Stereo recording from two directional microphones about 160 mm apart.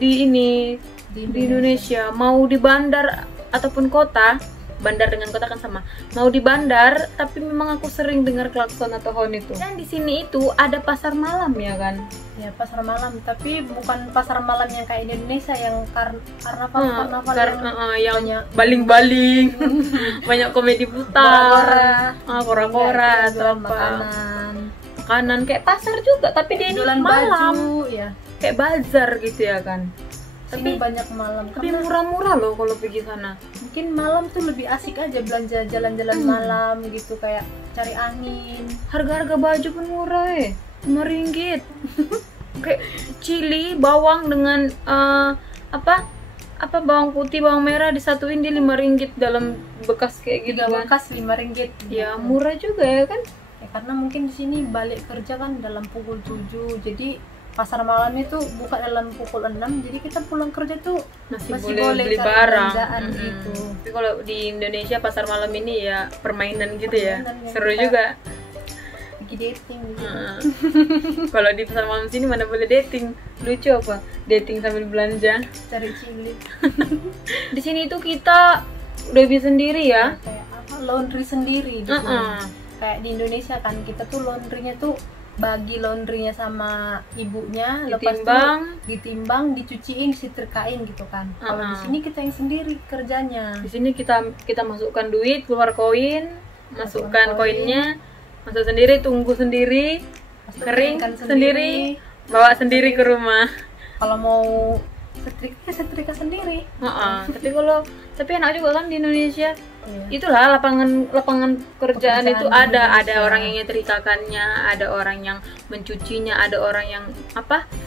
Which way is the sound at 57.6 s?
25° left (ahead or behind).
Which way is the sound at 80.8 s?
20° left (ahead or behind).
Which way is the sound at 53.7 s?
25° left (ahead or behind).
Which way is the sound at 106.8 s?
Centre (ahead or behind).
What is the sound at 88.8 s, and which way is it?
A woman's voice, 25° left (ahead or behind).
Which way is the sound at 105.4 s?
25° left (ahead or behind).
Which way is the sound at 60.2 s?
25° left (ahead or behind).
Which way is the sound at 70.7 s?
20° left (ahead or behind).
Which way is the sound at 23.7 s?
Centre (ahead or behind).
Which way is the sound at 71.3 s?
Centre (ahead or behind).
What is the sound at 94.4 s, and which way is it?
A woman's voice, 5° left (ahead or behind).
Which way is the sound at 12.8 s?
20° left (ahead or behind).